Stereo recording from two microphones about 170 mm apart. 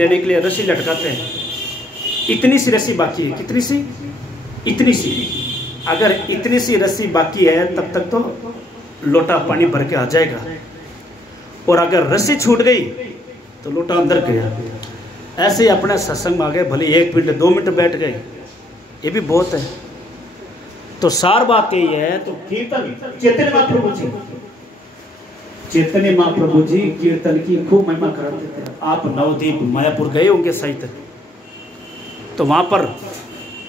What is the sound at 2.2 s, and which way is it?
Speech, 10° left (ahead or behind).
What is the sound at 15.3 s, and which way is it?
Speech, 25° left (ahead or behind).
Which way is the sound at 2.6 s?
25° left (ahead or behind).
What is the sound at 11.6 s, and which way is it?
Speech, 20° left (ahead or behind).